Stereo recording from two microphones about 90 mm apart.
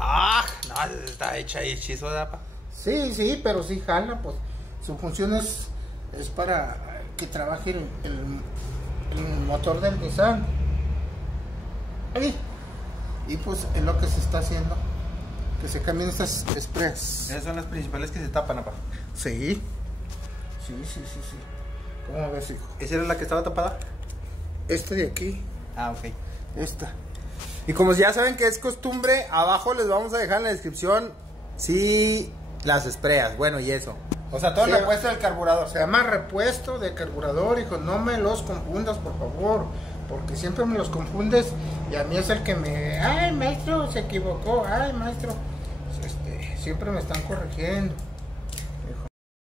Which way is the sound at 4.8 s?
35° right (ahead or behind).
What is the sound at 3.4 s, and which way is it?
Speech, 15° right (ahead or behind).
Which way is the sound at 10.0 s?
15° right (ahead or behind).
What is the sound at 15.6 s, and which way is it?
Speech, 45° right (ahead or behind).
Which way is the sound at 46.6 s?
5° right (ahead or behind).